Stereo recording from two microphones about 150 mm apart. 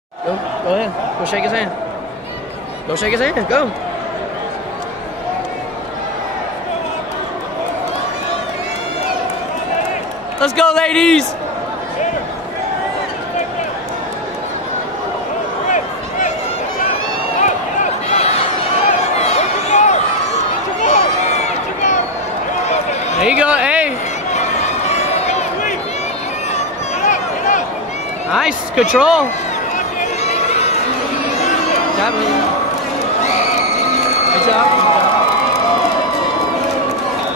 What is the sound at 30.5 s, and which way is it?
Crowd, 45° left (ahead or behind).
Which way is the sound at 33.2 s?
50° left (ahead or behind).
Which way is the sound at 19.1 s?
50° left (ahead or behind).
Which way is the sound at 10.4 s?
5° left (ahead or behind).